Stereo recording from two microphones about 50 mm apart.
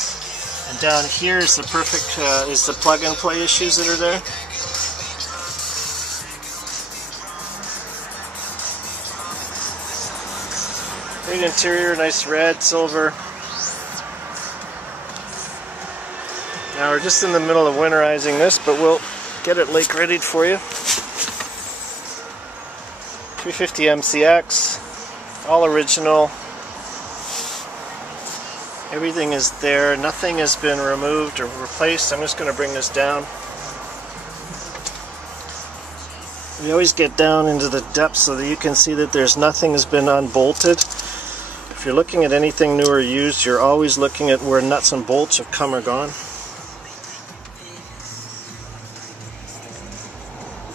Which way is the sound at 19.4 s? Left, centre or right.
Left.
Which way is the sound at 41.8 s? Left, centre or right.
Right.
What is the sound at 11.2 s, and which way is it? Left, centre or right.
Speech, right.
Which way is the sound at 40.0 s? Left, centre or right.
Right.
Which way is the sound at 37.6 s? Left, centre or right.
Right.